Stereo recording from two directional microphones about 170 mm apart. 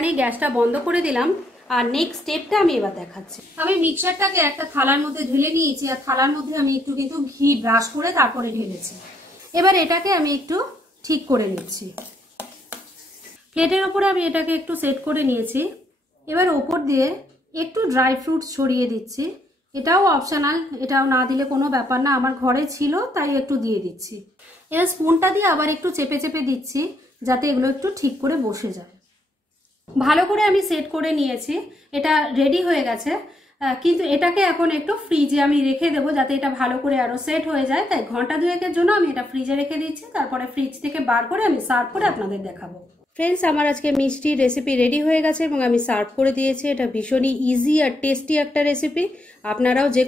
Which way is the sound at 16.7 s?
20° right (ahead or behind).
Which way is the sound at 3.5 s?
10° right (ahead or behind).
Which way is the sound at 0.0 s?
10° right (ahead or behind).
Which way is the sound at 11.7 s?
15° right (ahead or behind).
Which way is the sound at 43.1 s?
10° left (ahead or behind).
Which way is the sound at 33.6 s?
Centre (ahead or behind).